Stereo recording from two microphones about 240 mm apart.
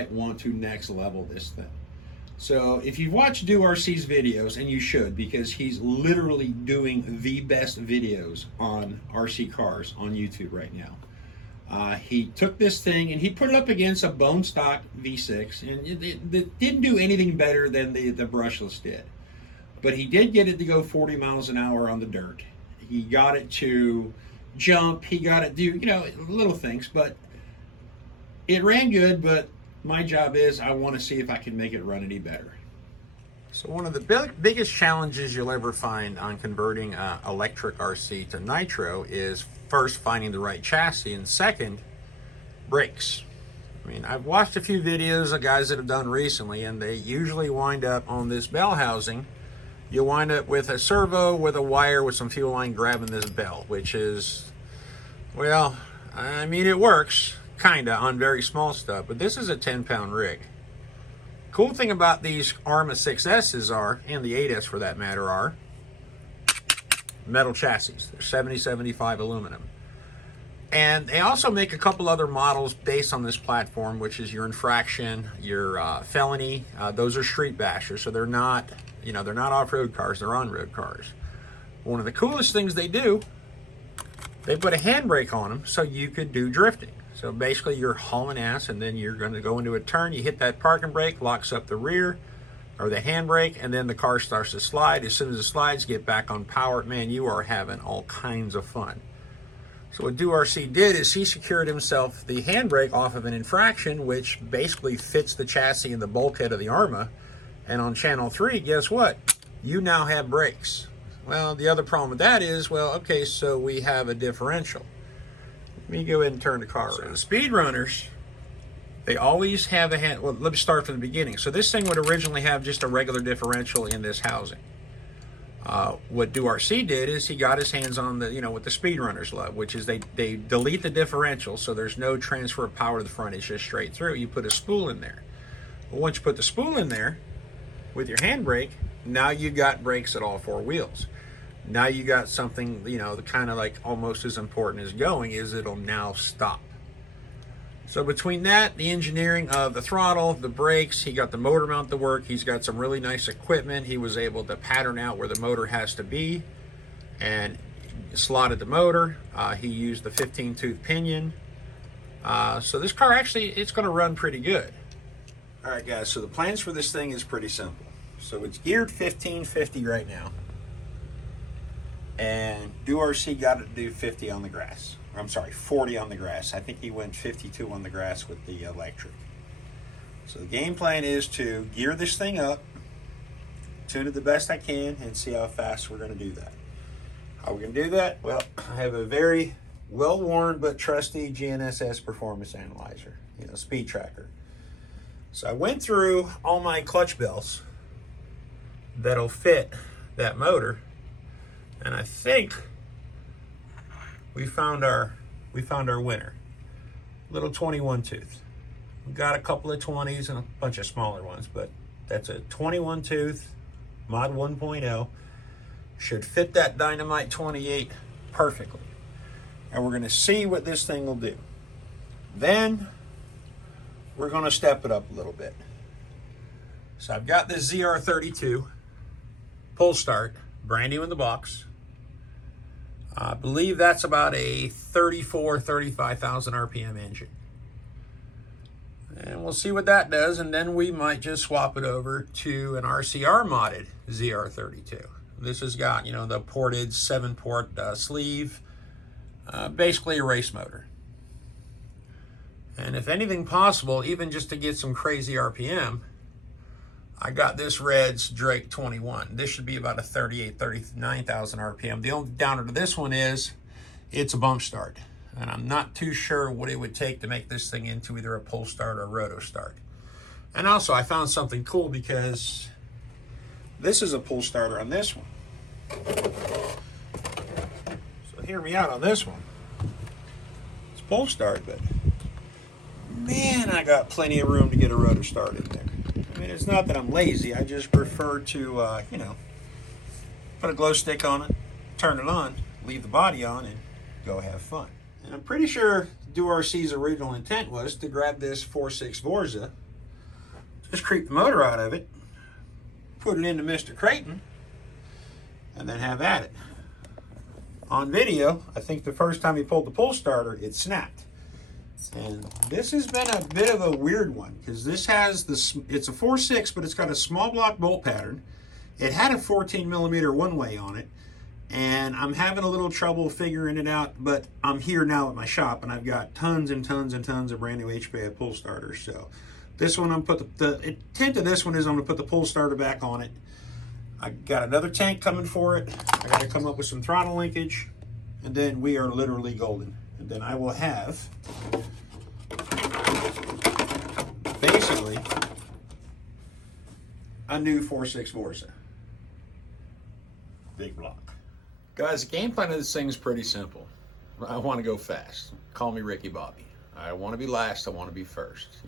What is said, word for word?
want to next level this thing. So if you've watched Do R C's videos, and you should, because he's literally doing the best videos on R C cars on YouTube right now. Uh, he took this thing and he put it up against a bone stock V six, and it, it, it didn't do anything better than the, the brushless did. But he did get it to go forty miles an hour on the dirt. He got it to jump, he got it to do, you know, little things, but it ran good. But my job is I want to see if I can make it run any better. So one of the big, biggest challenges you'll ever find on converting uh, electric R C to nitro is first finding the right chassis, and second, brakes. I mean, I've watched a few videos of guys that have done recently, and they usually wind up on this bell housing. You'll wind up with a servo with a wire with some fuel line grabbing this bell, which is, well, I mean, it works kinda on very small stuff, but this is a ten pound rig. Cool thing about these ARRMA six S's are, and the eight S for that matter, are metal chassis. They're seventy seventy-five aluminum. And they also make a couple other models based on this platform, which is your infraction, your uh, felony. Uh, those are street bashers, so they're not, you know, they're not off-road cars, they're on-road cars. One of the coolest things they do, they put a handbrake on them so you could do drifting. So basically you're hauling ass, and then you're going to go into a turn, you hit that parking brake, locks up the rear or the handbrake, and then the car starts to slide. As soon as it slides, get back on power. Man, you are having all kinds of fun. So what Do R C did is he secured himself the handbrake off of an infraction, which basically fits the chassis and the bulkhead of the ARRMA. And on channel three, guess what? You now have brakes. Well, the other problem with that is, well, okay, so we have a differential. Let me go ahead and turn the car around. So speed runners, they always have a hand. Well, let me start from the beginning. So this thing would originally have just a regular differential in this housing. Uh, what Do R C did is he got his hands on the, you know, what the speed runners love, which is they, they delete the differential, so there's no transfer of power to the front, it's just straight through. You put a spool in there. Well, once you put the spool in there with your handbrake, now you got brakes at all four wheels. Now you got something, you know, the kind of like almost as important as going is it'll now stop. So between that, the engineering of the throttle, the brakes, he got the motor mount to work, he's got some really nice equipment, he was able to pattern out where the motor has to be and slotted the motor. Uh, he used the fifteen tooth pinion. Uh, so this car actually, it's going to run pretty good. All right guys, so the plans for this thing is pretty simple. So it's geared fifteen fifty right now. And Do R C got it to do fifty on the grass. I'm sorry, forty on the grass. I think he went fifty-two on the grass with the electric. So the game plan is to gear this thing up, tune it the best I can, and see how fast we're going to do that. How are we going to do that? Well, I have a very well-worn but trusty G N S S performance analyzer, you know, speed tracker. So I went through all my clutch bells that'll fit that motor, and I think we found our we found our winner. Little twenty-one tooth. We got a couple of twenties and a bunch of smaller ones, but that's a twenty-one tooth Mod one point oh. Should fit that Dynamite twenty-eight perfectly. And we're going to see what this thing will do. Then we're going to step it up a little bit. So I've got this Z R thirty-two pull start, brand new in the box. I believe that's about a thirty-four, thirty-five thousand R P M engine. And we'll see what that does, and then we might just swap it over to an R C R modded Z R thirty-two. This has got, you know, the ported seven port uh, sleeve, uh, basically a race motor. And if anything possible, even just to get some crazy R P M, I got this Reds Drake twenty-one. This should be about a thirty-eight, thirty-nine thousand R P M. The only downer to this one is it's a bump start. And I'm not too sure what it would take to make this thing into either a pull start or a roto start. And also I found something cool because this is a pull starter on this one. So hear me out on this one. It's pull start, but man, I got plenty of room to get a rotor start in there. I mean, it's not that I'm lazy. I just prefer to, uh, you know, put a glow stick on it, turn it on, leave the body on, and go have fun. And I'm pretty sure DoRC's original intent was to grab this four six Vorza, just creep the motor out of it, put it into Mister Creighton, and then have at it. On video, I think the first time he pulled the pull starter, it snapped. And this has been a bit of a weird one because this has this, it's a four six, but it's got a small block bolt pattern. It had a fourteen millimeter one-way on it, and I'm having a little trouble figuring it out, but I'm here now at my shop and I've got tons and tons and tons of brand new H P A pull starters. So this one, I'm put the, the intent of this one is I'm gonna put the pull starter back on it. I got another tank coming for it. I gotta come up with some throttle linkage, and then we are literally golden. And then I will have basically a new four six Vorza. Big block. Guys, the game plan of this thing is pretty simple. I want to go fast. Call me Ricky Bobby. I want to be last, I want to be first.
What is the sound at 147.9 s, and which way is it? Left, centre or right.
Speech, centre.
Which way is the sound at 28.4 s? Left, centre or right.
Left.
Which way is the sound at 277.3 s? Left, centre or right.
Left.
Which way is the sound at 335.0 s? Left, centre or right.
Centre.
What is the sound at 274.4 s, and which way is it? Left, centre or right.
Speech, centre.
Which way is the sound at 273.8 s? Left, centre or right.
Centre.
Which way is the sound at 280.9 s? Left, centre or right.
Centre.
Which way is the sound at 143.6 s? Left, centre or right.
Centre.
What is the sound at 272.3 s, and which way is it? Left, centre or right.
Speech, centre.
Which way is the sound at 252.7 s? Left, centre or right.
Centre.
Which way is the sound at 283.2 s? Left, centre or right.
Centre.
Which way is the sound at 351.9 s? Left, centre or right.
Centre.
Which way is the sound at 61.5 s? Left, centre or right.
Centre.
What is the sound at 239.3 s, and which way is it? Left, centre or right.
Speech, centre.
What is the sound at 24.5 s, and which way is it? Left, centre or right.
A man's voice, left.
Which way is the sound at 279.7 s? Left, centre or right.
Centre.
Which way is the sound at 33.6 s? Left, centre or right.
Centre.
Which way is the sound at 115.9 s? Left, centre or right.
Centre.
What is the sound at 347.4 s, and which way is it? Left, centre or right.
A man's voice, centre.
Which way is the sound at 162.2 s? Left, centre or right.
Centre.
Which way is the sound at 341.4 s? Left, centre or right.
Centre.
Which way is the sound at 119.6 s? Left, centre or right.
Centre.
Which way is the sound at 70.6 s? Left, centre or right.
Centre.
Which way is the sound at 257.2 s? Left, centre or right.
Centre.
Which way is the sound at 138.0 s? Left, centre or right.
Centre.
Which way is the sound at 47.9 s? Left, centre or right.
Centre.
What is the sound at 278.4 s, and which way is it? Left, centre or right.
Speech, centre.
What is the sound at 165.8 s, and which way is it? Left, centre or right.
Speech, centre.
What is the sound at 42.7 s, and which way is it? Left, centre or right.
A man's voice, centre.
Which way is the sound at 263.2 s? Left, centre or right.
Centre.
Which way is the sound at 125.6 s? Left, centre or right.
Centre.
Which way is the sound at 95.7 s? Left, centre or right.
Centre.